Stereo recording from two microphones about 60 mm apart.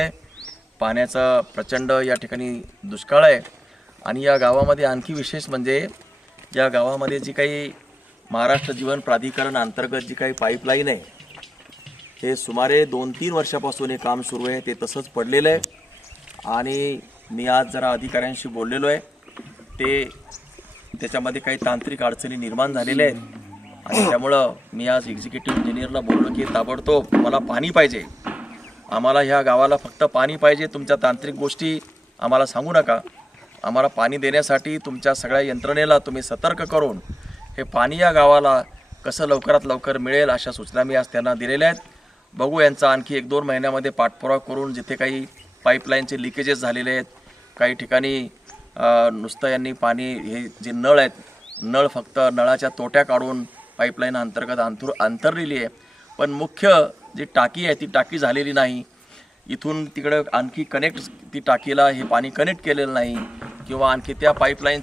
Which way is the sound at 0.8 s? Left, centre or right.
Centre.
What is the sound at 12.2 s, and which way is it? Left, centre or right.
Speech, left.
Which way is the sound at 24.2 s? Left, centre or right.
Left.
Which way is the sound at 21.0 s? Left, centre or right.
Left.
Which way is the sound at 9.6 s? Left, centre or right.
Left.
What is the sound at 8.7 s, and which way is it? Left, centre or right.
Speech, left.